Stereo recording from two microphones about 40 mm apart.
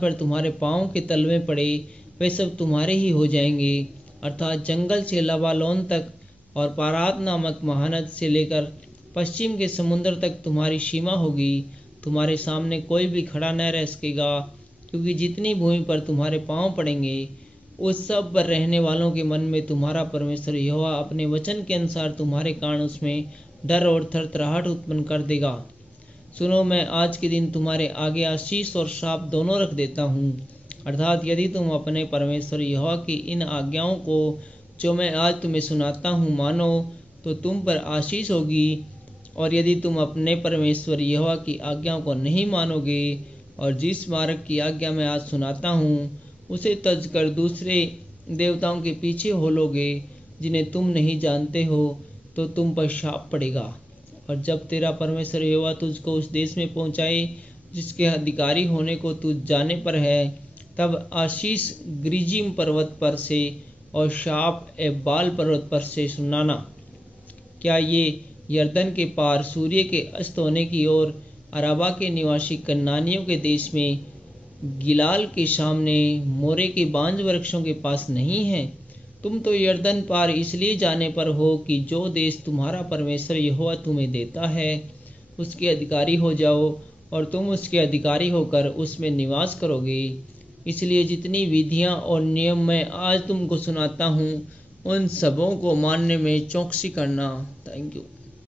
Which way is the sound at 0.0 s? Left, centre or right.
Left.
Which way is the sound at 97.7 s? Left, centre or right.
Left.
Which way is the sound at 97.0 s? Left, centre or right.
Centre.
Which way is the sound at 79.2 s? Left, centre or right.
Left.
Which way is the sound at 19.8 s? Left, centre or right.
Left.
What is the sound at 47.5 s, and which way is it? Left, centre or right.
A man's voice, left.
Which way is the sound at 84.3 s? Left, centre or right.
Left.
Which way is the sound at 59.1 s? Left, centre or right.
Left.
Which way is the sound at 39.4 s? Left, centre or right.
Left.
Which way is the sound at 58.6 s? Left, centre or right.
Left.